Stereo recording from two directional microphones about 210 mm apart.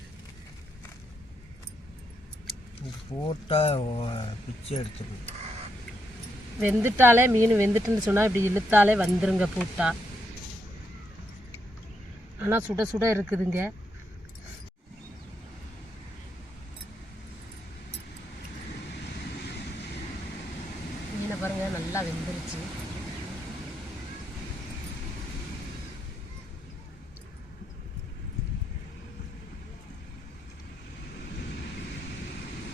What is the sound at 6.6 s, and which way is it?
Speech, 10° right (ahead or behind).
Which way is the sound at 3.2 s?
30° left (ahead or behind).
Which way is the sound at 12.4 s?
10° right (ahead or behind).